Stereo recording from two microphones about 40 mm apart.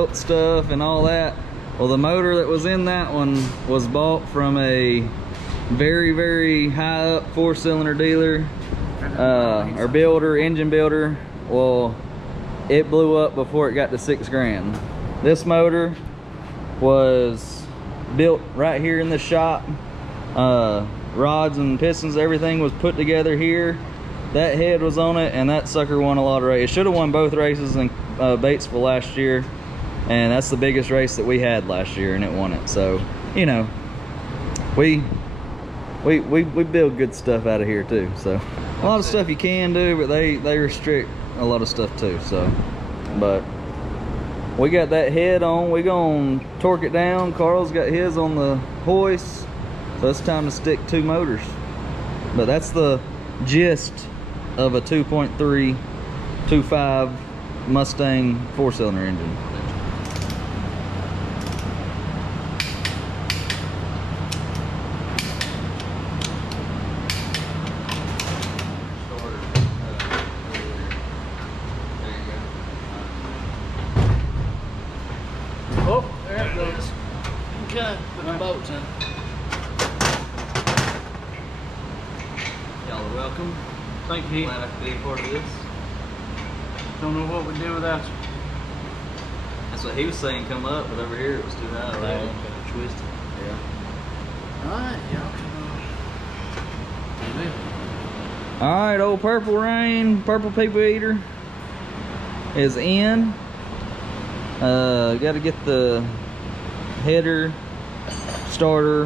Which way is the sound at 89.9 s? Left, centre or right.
Left.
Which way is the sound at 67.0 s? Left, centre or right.
Centre.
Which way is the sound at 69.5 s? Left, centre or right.
Centre.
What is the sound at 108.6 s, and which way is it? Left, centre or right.
Speech, centre.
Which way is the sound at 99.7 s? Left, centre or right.
Left.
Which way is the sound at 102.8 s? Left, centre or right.
Left.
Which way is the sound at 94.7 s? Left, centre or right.
Centre.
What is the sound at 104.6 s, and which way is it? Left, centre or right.
Speech, right.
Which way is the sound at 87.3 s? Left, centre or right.
Left.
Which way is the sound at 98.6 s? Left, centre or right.
Right.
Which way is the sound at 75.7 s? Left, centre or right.
Left.